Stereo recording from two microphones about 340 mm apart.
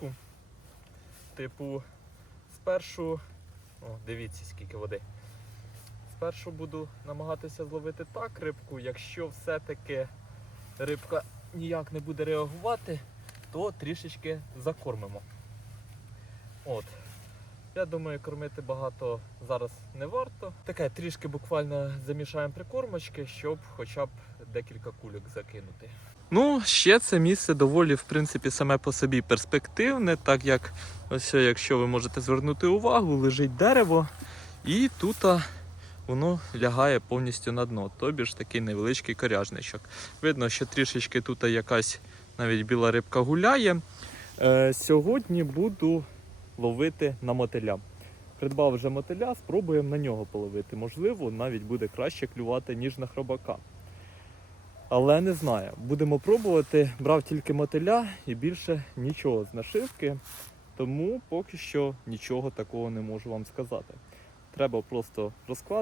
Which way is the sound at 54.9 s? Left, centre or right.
Centre.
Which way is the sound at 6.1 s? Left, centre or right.
Centre.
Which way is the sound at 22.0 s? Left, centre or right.
Centre.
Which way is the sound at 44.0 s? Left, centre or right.
Centre.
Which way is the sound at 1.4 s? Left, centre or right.
Centre.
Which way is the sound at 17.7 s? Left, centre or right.
Centre.